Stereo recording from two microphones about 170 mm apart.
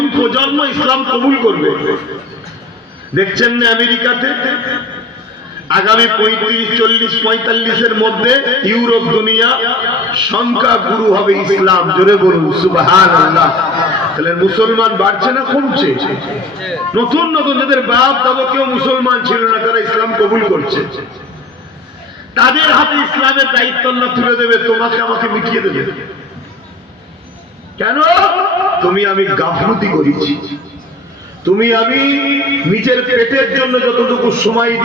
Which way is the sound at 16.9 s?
25° right (ahead or behind).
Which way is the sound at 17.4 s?
25° right (ahead or behind).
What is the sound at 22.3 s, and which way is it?
A man's voice, 25° right (ahead or behind).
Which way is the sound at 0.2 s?
25° right (ahead or behind).